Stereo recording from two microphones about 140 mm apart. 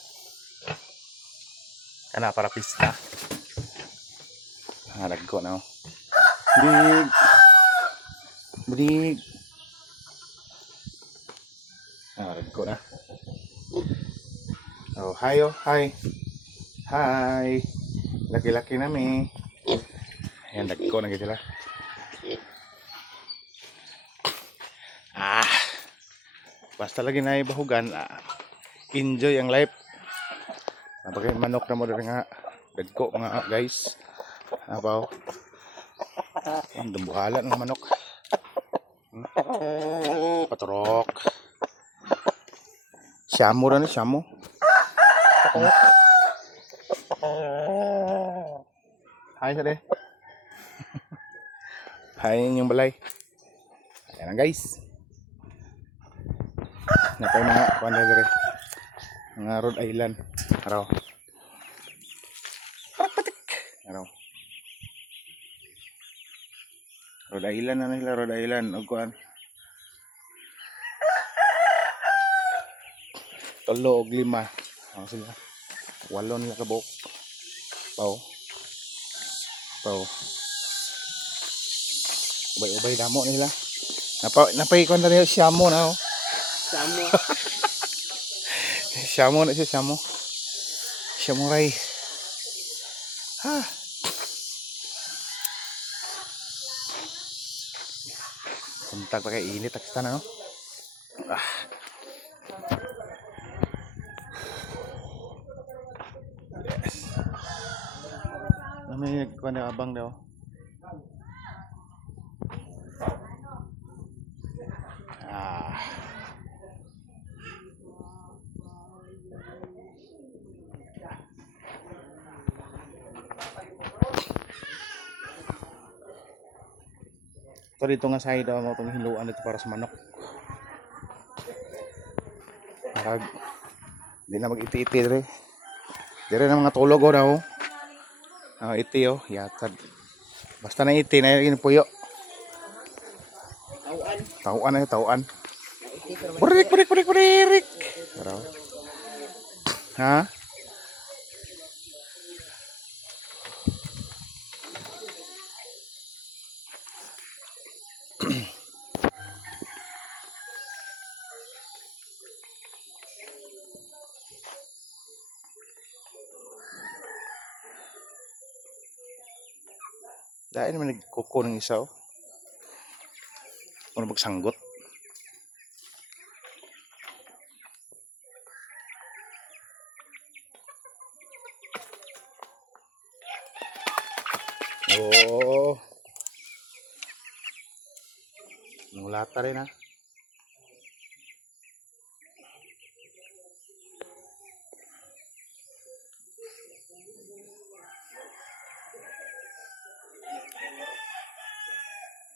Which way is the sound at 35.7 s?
15° right (ahead or behind).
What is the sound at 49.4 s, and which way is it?
Speech, 10° left (ahead or behind).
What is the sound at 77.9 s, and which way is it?
Speech, 25° right (ahead or behind).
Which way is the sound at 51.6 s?
10° right (ahead or behind).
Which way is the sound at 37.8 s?
10° right (ahead or behind).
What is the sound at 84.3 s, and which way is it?
Speech, 10° right (ahead or behind).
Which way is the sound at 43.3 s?
30° right (ahead or behind).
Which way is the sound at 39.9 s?
10° left (ahead or behind).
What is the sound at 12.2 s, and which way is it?
Cricket, 65° right (ahead or behind).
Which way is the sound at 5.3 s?
15° right (ahead or behind).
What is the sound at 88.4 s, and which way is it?
Speech, 5° right (ahead or behind).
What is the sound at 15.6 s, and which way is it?
Speech, centre (ahead or behind).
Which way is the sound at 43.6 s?
15° right (ahead or behind).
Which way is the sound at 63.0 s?
15° right (ahead or behind).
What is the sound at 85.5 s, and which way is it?
Speech, centre (ahead or behind).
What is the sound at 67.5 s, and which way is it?
Speech, 15° right (ahead or behind).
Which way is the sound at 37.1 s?
25° right (ahead or behind).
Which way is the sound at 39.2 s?
10° left (ahead or behind).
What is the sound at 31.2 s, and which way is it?
Speech, 20° right (ahead or behind).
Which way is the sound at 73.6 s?
45° right (ahead or behind).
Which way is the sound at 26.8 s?
5° right (ahead or behind).